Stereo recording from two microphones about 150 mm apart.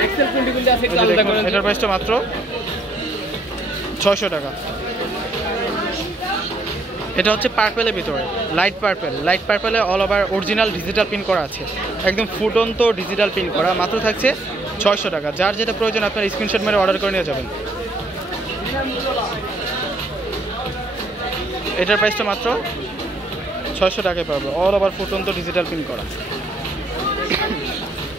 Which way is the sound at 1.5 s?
10° left (ahead or behind).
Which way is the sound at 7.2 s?
10° left (ahead or behind).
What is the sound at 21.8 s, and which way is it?
Speech, 10° left (ahead or behind).